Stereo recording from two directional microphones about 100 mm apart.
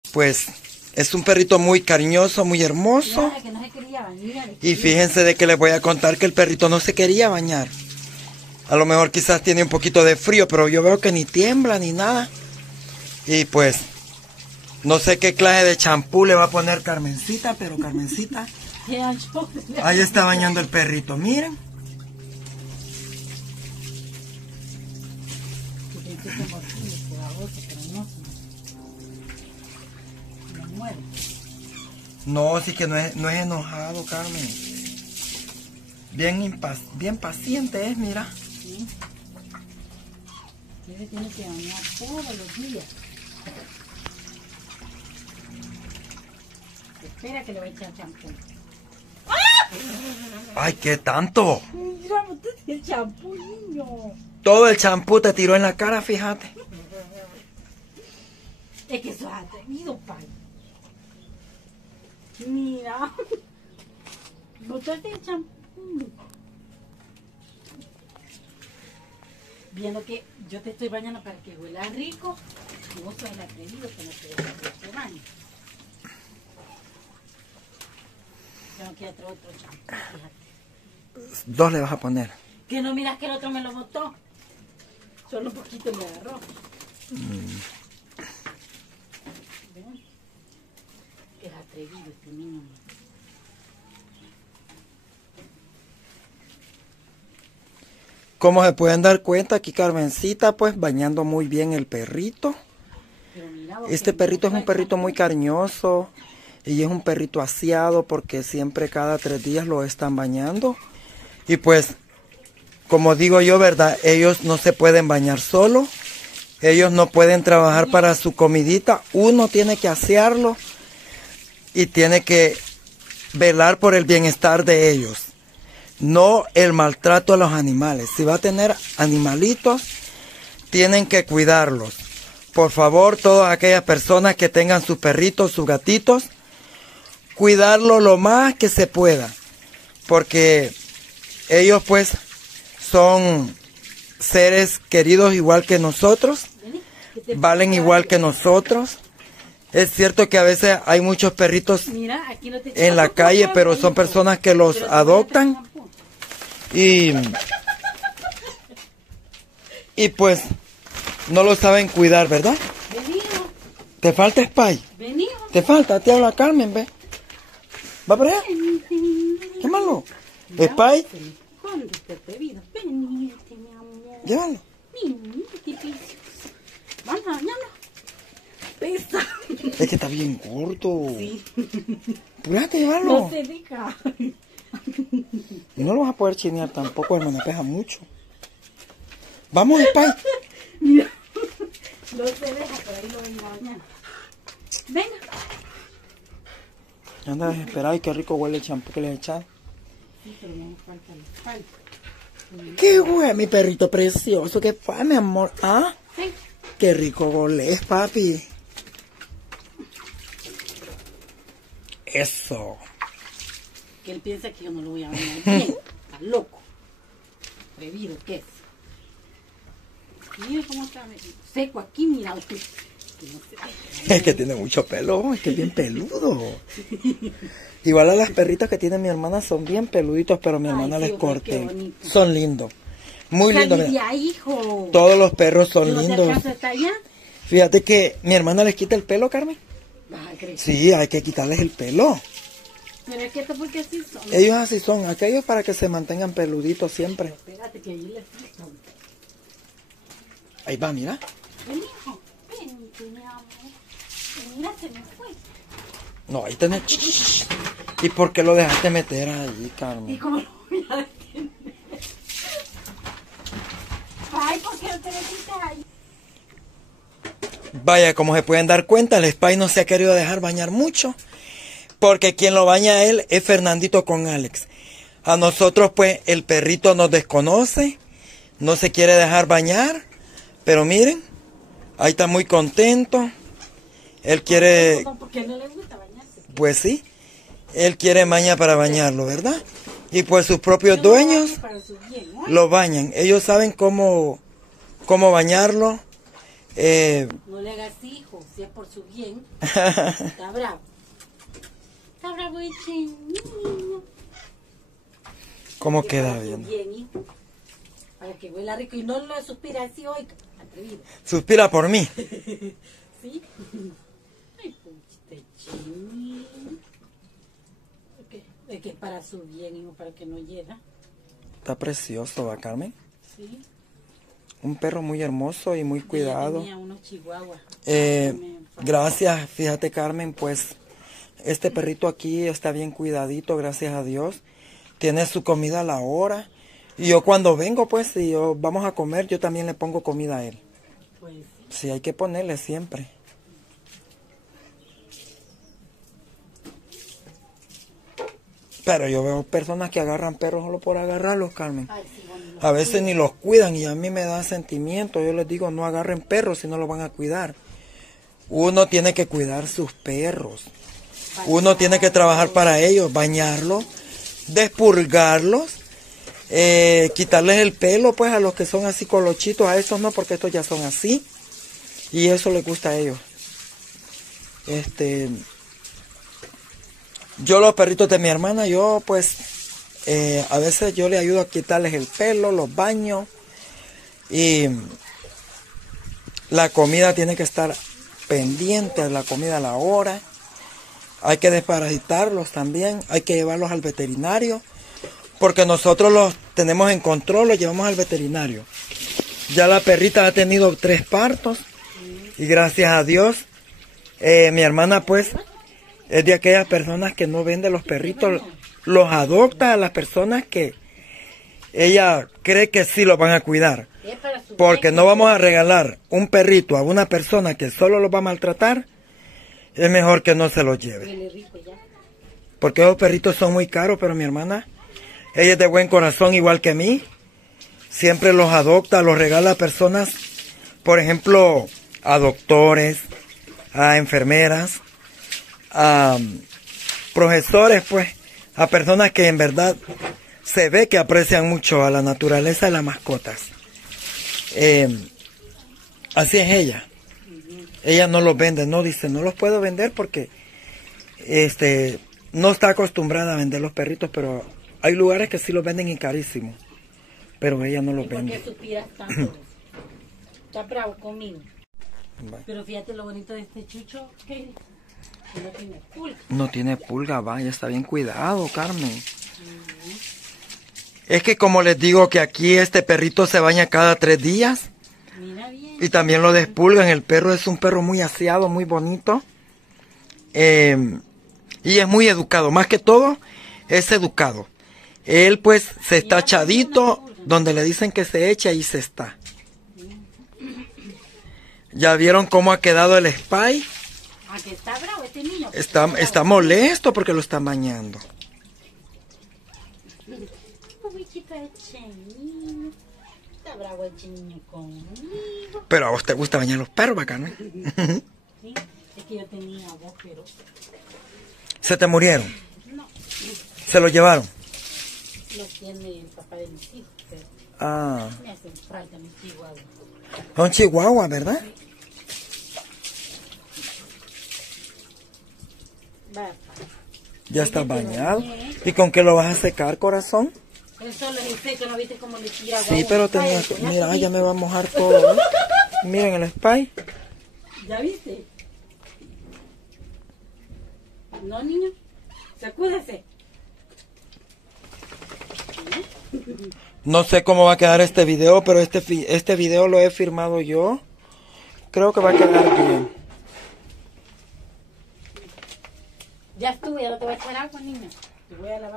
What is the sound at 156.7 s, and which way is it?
Speech, 15° left (ahead or behind).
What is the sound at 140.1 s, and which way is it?
Speech, 5° left (ahead or behind).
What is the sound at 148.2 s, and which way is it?
Speech, 20° left (ahead or behind).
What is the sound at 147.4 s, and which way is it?
Speech, 10° left (ahead or behind).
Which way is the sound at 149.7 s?
15° left (ahead or behind).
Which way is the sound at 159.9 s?
5° left (ahead or behind).